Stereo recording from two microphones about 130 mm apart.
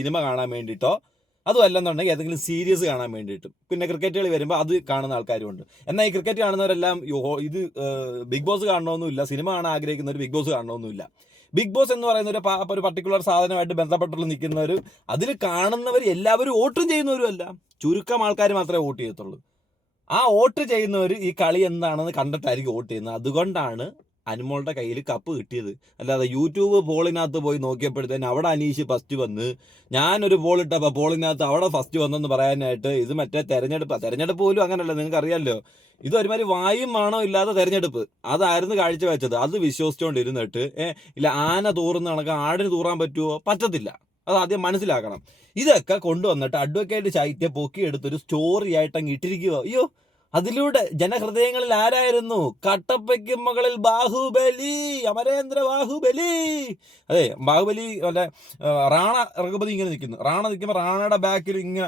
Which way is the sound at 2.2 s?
5° left (ahead or behind).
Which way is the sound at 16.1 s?
Centre (ahead or behind).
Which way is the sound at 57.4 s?
5° left (ahead or behind).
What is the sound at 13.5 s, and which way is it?
Speech, 45° left (ahead or behind).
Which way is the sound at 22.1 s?
5° left (ahead or behind).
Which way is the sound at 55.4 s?
Centre (ahead or behind).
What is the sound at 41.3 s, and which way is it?
Speech, 5° left (ahead or behind).